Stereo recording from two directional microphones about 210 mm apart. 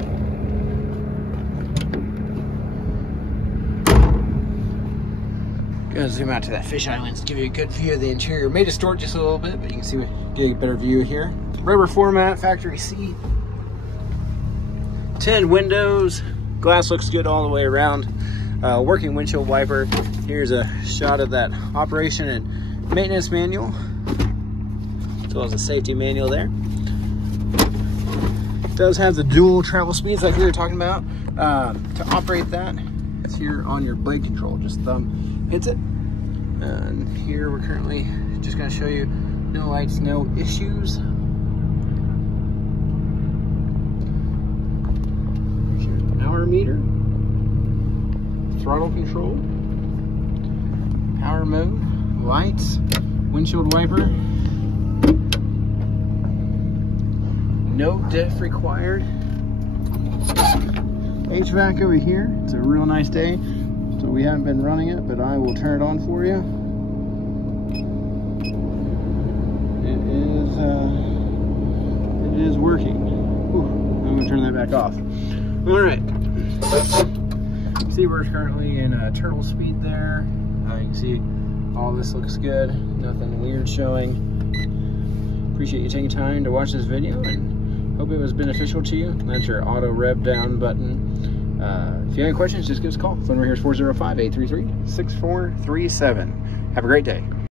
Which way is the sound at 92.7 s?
5° left (ahead or behind).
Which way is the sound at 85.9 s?
30° right (ahead or behind).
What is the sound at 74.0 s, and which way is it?
Speech, centre (ahead or behind).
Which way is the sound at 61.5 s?
15° right (ahead or behind).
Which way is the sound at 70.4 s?
30° right (ahead or behind).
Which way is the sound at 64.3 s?
20° right (ahead or behind).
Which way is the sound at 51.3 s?
5° right (ahead or behind).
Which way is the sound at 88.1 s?
30° right (ahead or behind).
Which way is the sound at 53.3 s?
10° right (ahead or behind).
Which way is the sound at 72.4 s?
Centre (ahead or behind).